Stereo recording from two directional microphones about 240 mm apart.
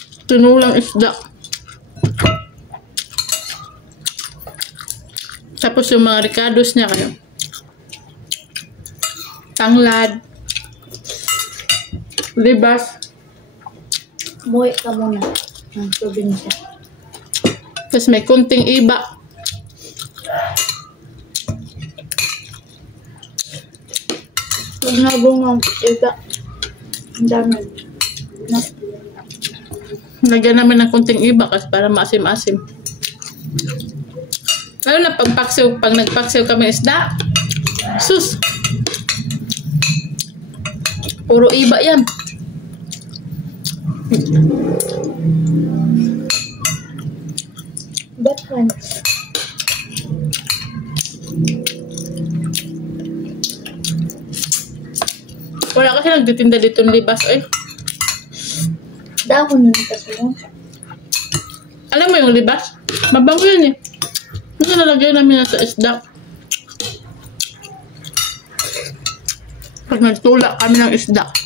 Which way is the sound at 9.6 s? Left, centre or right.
Left.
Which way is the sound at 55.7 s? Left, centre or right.
Left.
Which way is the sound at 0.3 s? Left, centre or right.
Left.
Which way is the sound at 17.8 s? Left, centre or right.
Left.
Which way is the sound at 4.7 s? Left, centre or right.
Left.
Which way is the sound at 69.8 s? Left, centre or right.
Left.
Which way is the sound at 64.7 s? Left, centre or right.
Left.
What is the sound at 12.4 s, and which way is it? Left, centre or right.
Speech, left.